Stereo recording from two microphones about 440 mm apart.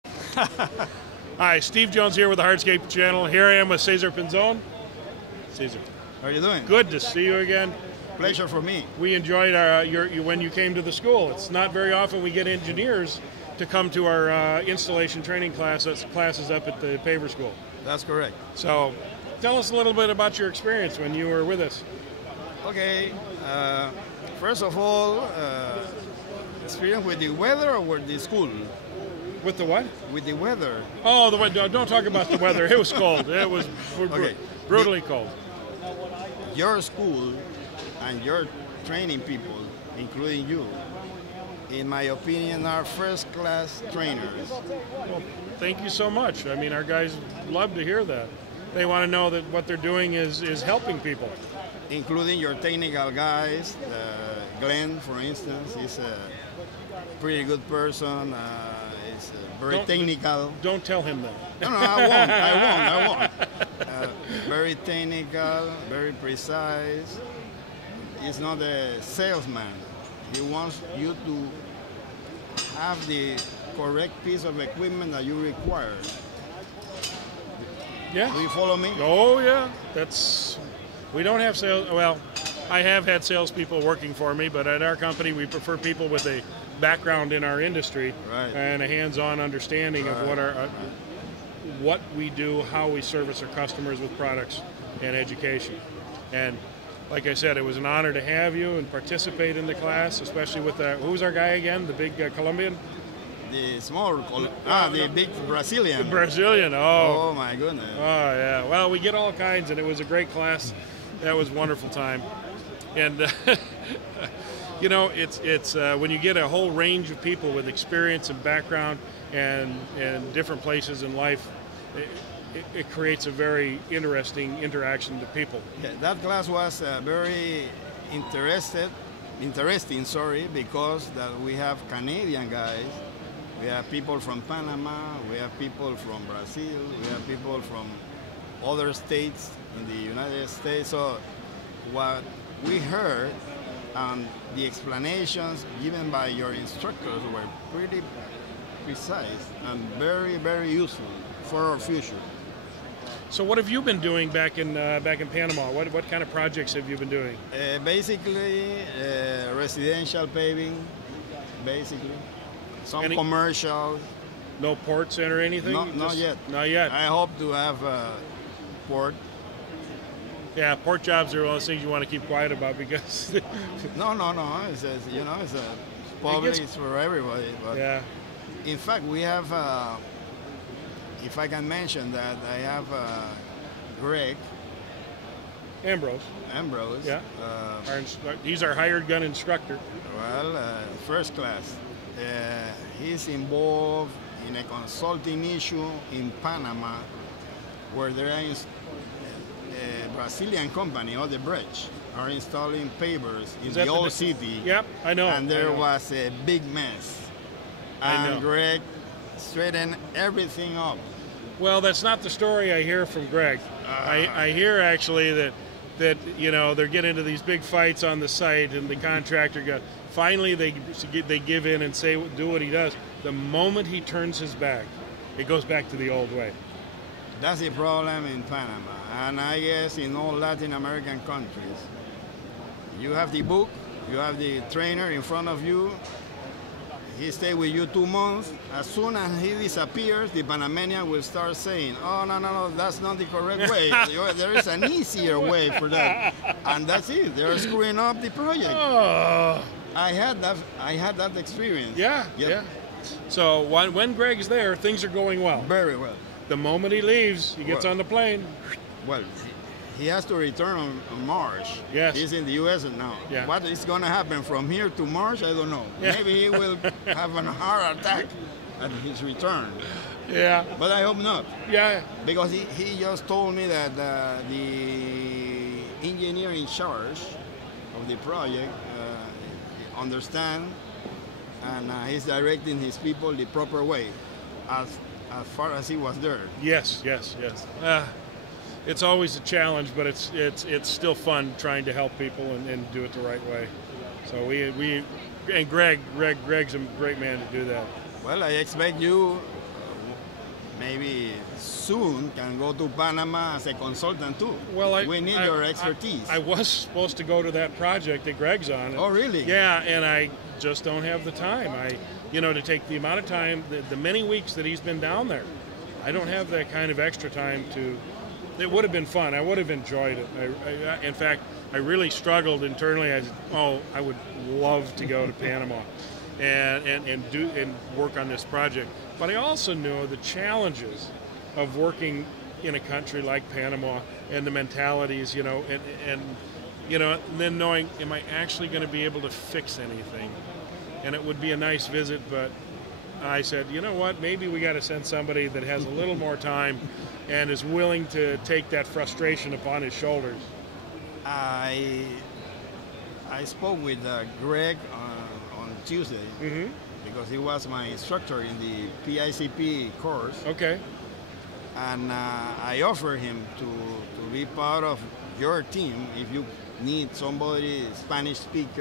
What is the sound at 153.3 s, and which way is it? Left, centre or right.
Speech, right.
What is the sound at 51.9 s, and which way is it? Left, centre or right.
Speech, left.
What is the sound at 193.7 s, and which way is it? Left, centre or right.
Speech, left.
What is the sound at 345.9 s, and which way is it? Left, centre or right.
Speech, right.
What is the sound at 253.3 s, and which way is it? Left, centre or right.
Speech, right.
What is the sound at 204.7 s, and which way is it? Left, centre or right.
Speech, right.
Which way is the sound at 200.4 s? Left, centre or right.
Left.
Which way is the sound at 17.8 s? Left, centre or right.
Left.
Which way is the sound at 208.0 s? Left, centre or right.
Left.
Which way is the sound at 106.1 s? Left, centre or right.
Right.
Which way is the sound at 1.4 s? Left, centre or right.
Right.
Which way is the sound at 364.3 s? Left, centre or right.
Left.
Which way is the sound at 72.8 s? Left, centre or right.
Left.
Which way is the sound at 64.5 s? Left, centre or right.
Left.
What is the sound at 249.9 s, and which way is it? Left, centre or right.
Speech, left.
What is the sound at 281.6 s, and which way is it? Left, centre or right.
Speech, left.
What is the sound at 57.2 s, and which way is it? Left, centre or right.
Speech, left.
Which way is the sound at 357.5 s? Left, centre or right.
Left.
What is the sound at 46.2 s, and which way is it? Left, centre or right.
Speech, right.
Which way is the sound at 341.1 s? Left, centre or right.
Right.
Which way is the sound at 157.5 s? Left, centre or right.
Left.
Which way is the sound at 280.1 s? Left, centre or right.
Left.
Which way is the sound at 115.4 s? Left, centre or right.
Right.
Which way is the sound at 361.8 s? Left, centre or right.
Left.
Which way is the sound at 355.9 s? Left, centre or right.
Left.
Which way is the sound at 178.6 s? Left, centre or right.
Left.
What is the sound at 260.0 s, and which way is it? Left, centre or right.
Speech, left.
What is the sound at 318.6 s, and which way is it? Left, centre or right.
Speech, right.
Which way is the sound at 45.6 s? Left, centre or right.
Right.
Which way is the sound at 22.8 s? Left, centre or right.
Left.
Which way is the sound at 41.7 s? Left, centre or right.
Left.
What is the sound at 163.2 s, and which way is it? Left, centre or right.
Speech, left.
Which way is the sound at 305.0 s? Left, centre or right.
Left.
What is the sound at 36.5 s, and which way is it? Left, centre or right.
Speech, left.